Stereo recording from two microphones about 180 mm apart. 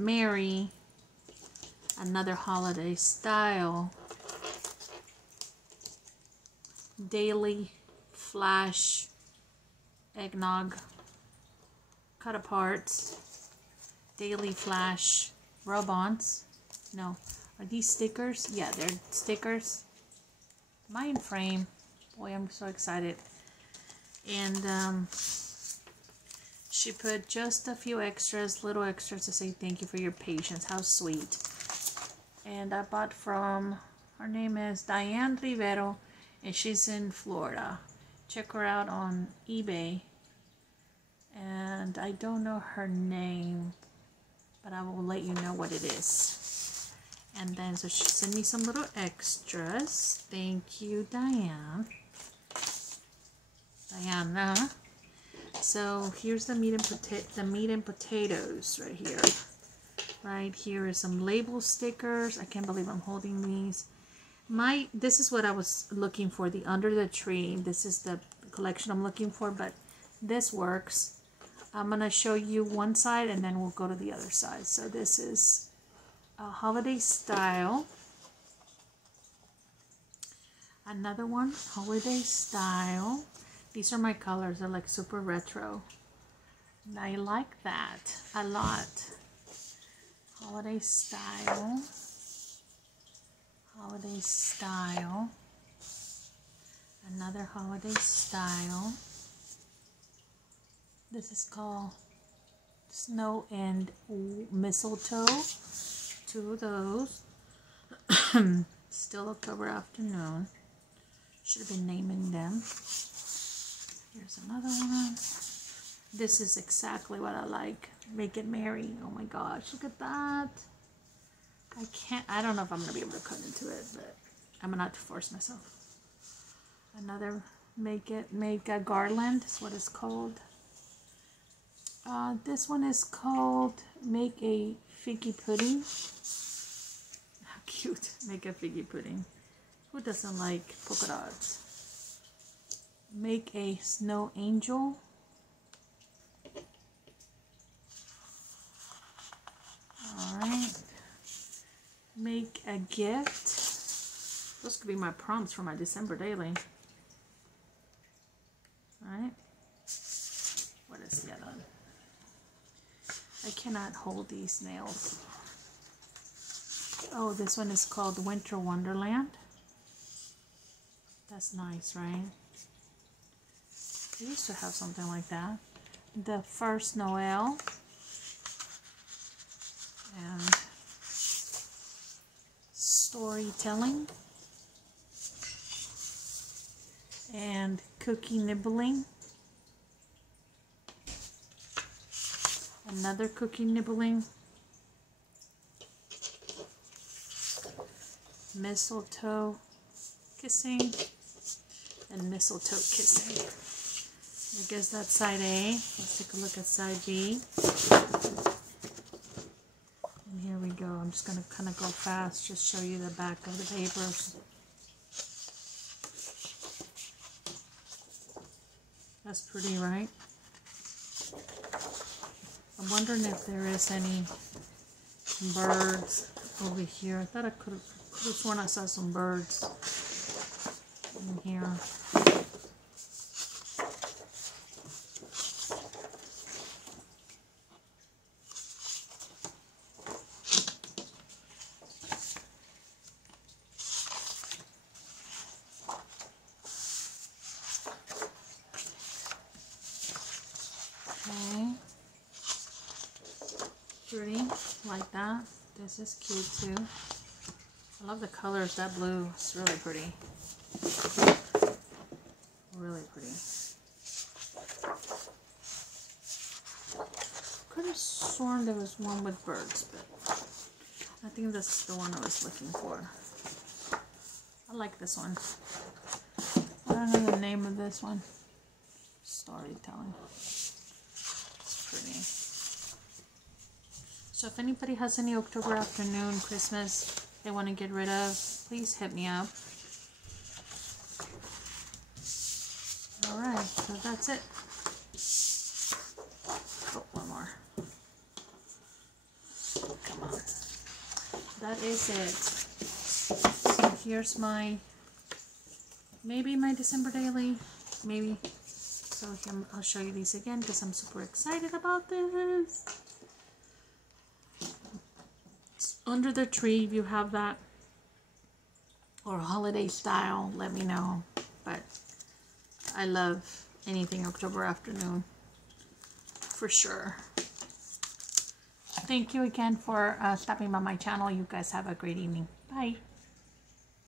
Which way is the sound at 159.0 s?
5° right (ahead or behind).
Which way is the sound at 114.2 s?
5° right (ahead or behind).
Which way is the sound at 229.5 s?
20° right (ahead or behind).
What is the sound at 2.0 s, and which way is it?
Speech, centre (ahead or behind).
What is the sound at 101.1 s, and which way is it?
Speech, 5° right (ahead or behind).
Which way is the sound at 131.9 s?
Centre (ahead or behind).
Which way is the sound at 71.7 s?
Centre (ahead or behind).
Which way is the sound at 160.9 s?
5° right (ahead or behind).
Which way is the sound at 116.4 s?
5° right (ahead or behind).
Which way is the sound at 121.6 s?
5° right (ahead or behind).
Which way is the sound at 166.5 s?
20° right (ahead or behind).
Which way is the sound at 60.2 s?
5° right (ahead or behind).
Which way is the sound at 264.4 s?
5° left (ahead or behind).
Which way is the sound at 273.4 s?
20° right (ahead or behind).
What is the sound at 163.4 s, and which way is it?
Speech, 5° right (ahead or behind).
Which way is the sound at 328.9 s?
5° right (ahead or behind).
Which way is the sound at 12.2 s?
Centre (ahead or behind).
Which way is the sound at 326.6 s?
Centre (ahead or behind).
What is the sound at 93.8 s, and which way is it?
Speech, 5° left (ahead or behind).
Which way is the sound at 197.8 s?
25° right (ahead or behind).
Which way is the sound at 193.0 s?
Centre (ahead or behind).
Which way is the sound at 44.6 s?
Centre (ahead or behind).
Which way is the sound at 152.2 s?
5° right (ahead or behind).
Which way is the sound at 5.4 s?
15° right (ahead or behind).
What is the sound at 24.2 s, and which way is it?
Speech, centre (ahead or behind).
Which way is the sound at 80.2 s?
Centre (ahead or behind).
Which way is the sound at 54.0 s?
5° right (ahead or behind).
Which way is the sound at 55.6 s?
Centre (ahead or behind).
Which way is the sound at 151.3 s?
35° right (ahead or behind).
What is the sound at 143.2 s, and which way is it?
Speech, 5° right (ahead or behind).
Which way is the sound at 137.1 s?
20° right (ahead or behind).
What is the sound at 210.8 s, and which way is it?
Speech, centre (ahead or behind).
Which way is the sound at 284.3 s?
5° right (ahead or behind).